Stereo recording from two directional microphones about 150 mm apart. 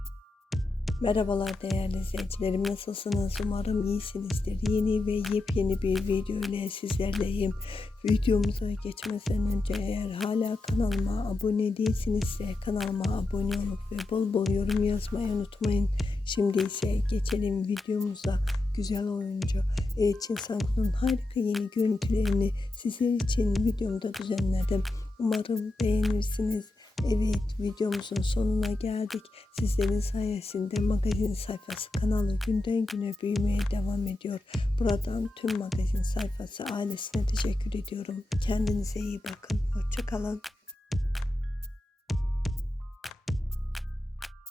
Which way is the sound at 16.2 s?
30° left (ahead or behind).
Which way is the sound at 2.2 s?
40° left (ahead or behind).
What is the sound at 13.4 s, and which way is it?
Music, centre (ahead or behind).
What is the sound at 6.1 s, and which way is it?
Speech, 35° left (ahead or behind).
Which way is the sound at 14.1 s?
35° left (ahead or behind).